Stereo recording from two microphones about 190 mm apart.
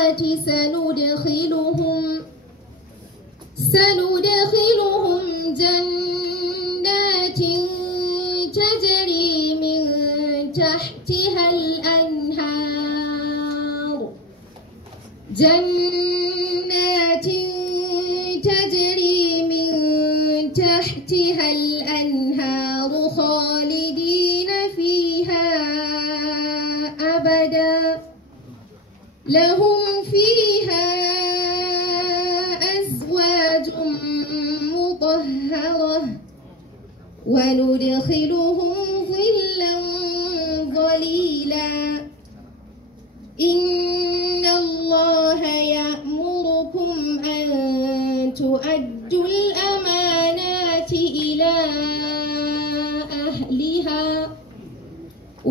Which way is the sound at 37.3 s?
55° left (ahead or behind).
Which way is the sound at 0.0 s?
55° left (ahead or behind).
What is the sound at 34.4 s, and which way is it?
Female singing, 55° left (ahead or behind).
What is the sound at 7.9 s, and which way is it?
Child singing, 55° left (ahead or behind).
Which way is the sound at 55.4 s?
55° left (ahead or behind).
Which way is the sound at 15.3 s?
55° left (ahead or behind).